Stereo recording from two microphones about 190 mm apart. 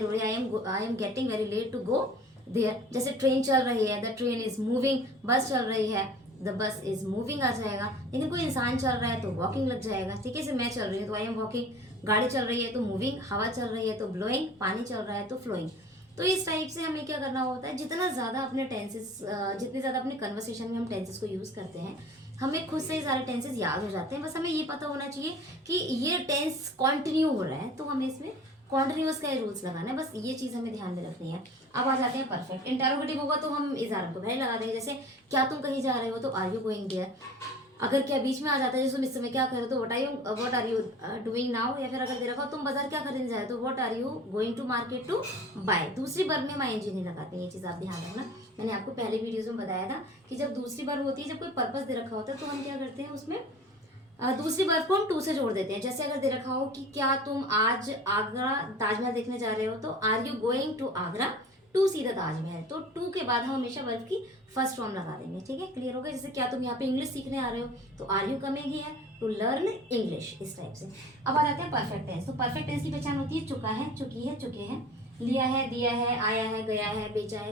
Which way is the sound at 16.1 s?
15° right (ahead or behind).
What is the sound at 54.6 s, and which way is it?
A woman's voice, 15° right (ahead or behind).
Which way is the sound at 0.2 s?
15° right (ahead or behind).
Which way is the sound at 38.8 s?
15° right (ahead or behind).